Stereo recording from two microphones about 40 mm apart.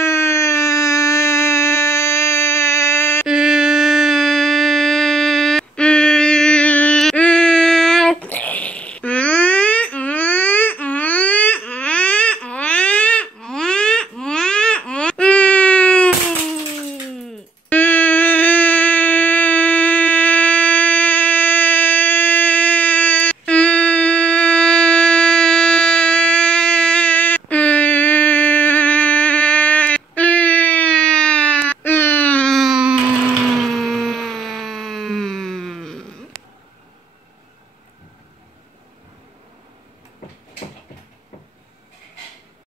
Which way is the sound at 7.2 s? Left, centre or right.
Left.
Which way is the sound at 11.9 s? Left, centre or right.
Left.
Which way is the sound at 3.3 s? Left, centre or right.
Centre.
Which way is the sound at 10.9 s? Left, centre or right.
Left.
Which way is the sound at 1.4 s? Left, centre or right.
Left.